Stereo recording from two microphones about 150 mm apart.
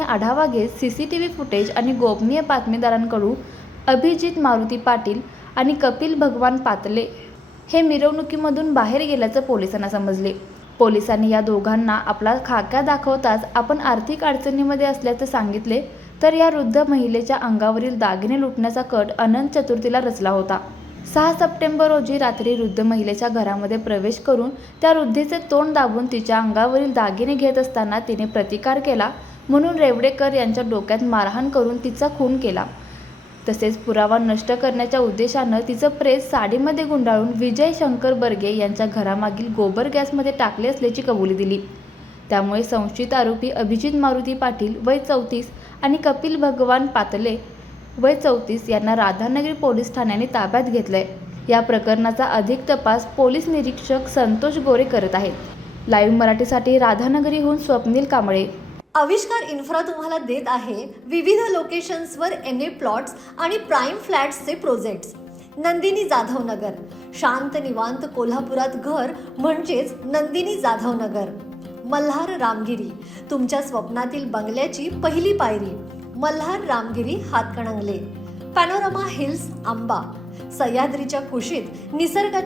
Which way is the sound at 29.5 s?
5° left (ahead or behind).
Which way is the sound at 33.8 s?
10° left (ahead or behind).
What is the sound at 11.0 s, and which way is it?
A woman's voice, 15° left (ahead or behind).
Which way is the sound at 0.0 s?
15° left (ahead or behind).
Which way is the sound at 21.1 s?
10° left (ahead or behind).